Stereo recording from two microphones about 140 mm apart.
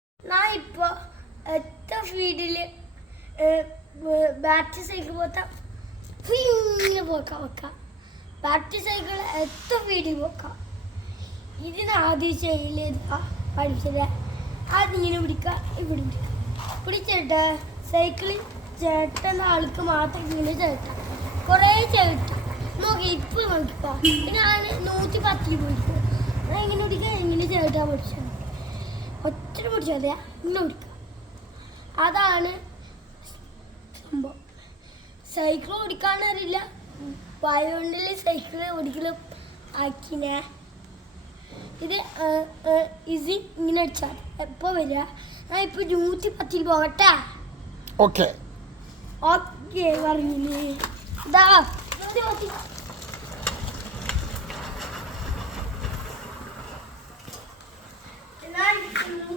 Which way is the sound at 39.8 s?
35° right (ahead or behind).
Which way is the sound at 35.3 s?
30° right (ahead or behind).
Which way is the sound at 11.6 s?
25° right (ahead or behind).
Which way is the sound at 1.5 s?
20° right (ahead or behind).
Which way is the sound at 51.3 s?
40° right (ahead or behind).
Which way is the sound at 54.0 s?
Centre (ahead or behind).